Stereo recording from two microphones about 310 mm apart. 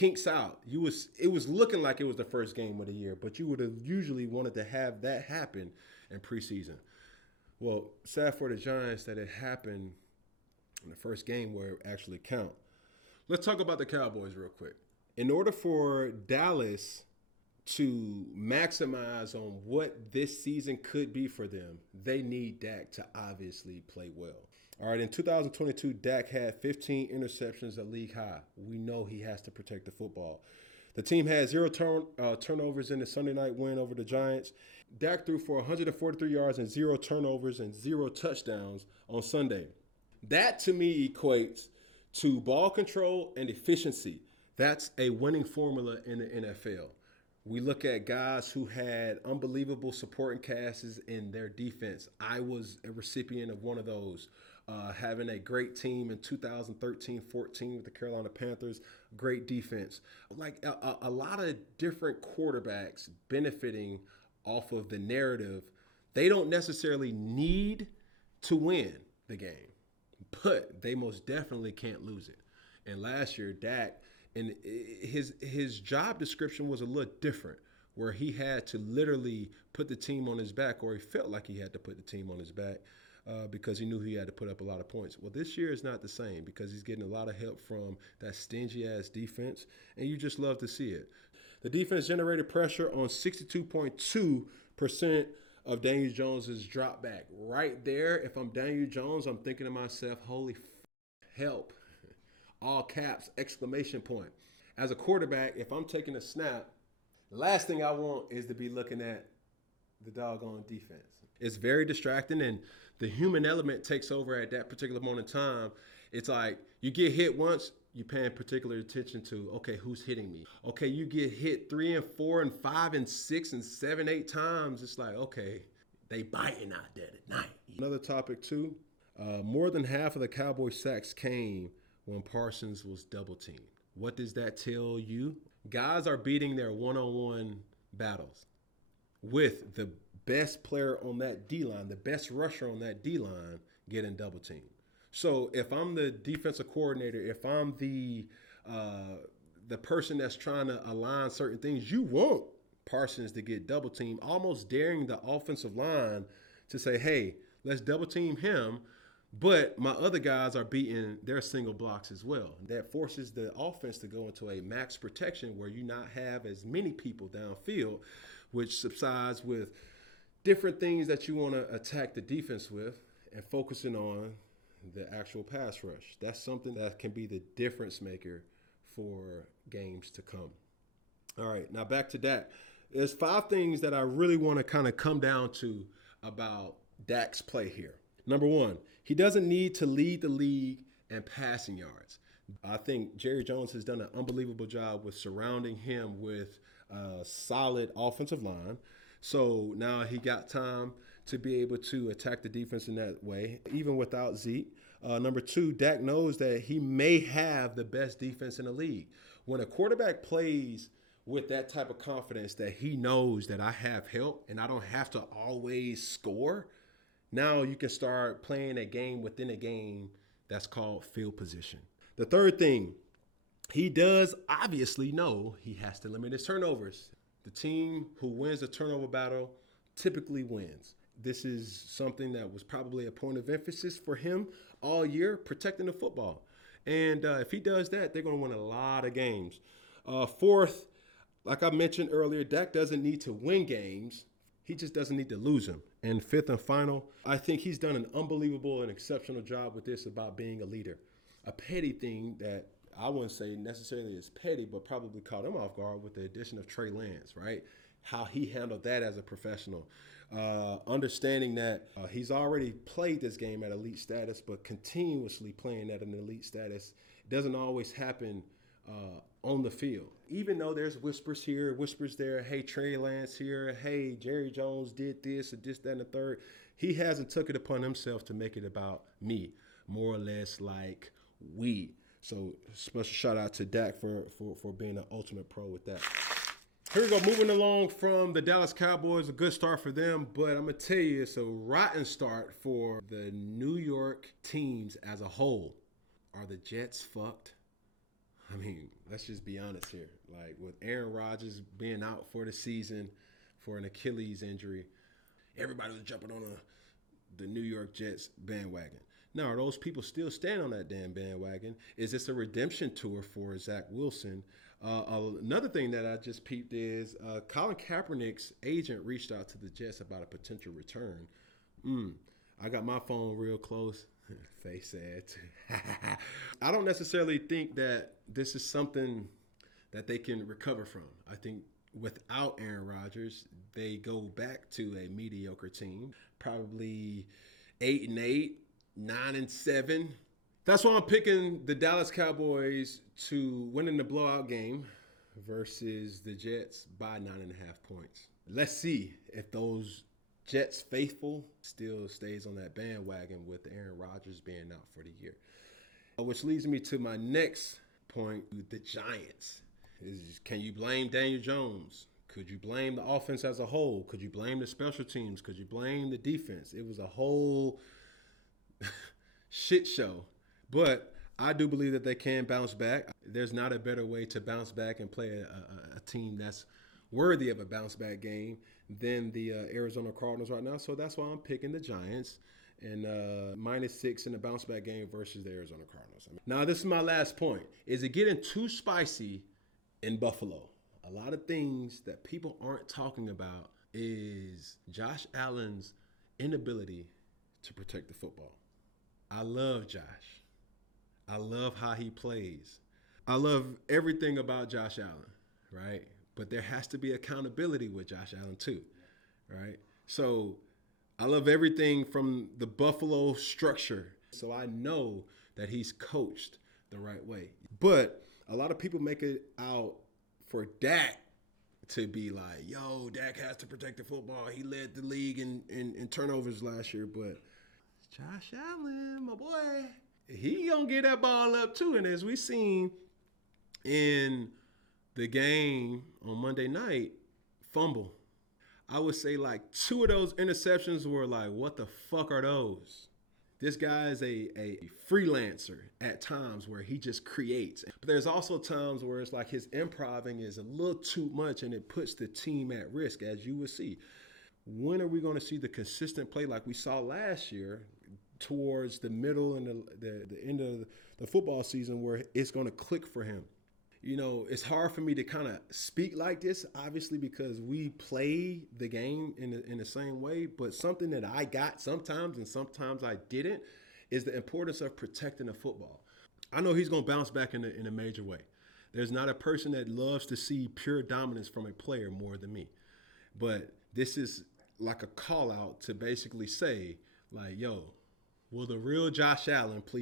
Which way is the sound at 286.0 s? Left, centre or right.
Centre.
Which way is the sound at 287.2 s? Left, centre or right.
Centre.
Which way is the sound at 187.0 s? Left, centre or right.
Right.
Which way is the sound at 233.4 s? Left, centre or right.
Right.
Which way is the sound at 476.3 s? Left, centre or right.
Right.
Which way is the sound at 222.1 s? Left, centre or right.
Right.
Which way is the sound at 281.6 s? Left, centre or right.
Right.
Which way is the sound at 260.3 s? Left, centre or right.
Right.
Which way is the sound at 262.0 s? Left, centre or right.
Right.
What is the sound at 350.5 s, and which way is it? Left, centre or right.
Speech, right.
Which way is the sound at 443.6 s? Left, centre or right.
Right.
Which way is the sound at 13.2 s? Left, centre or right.
Right.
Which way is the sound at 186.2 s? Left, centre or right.
Right.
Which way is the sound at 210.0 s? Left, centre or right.
Right.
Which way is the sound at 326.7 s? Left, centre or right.
Right.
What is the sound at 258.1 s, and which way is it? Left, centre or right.
Speech, centre.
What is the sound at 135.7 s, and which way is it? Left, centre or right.
A man's voice, right.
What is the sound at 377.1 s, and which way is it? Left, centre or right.
Speech, right.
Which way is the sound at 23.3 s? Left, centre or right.
Right.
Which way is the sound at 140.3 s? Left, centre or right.
Right.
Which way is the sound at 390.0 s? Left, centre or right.
Right.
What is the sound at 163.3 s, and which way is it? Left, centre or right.
Speech, right.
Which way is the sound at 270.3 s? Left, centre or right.
Centre.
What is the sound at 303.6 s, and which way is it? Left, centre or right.
Speech, right.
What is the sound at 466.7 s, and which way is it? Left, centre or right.
Speech, right.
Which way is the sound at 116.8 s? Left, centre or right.
Right.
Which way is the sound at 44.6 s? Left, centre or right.
Right.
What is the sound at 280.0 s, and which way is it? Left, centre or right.
Speech, right.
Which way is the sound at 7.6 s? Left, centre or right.
Right.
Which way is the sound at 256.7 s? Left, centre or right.
Right.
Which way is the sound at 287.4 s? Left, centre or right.
Right.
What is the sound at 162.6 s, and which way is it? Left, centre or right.
Speech, right.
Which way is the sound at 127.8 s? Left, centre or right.
Right.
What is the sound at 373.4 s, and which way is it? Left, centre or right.
Speech, right.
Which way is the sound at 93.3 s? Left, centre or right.
Right.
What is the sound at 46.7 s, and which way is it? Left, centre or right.
A man's voice, right.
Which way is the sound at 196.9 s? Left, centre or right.
Right.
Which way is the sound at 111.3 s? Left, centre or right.
Right.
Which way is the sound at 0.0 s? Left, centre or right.
Right.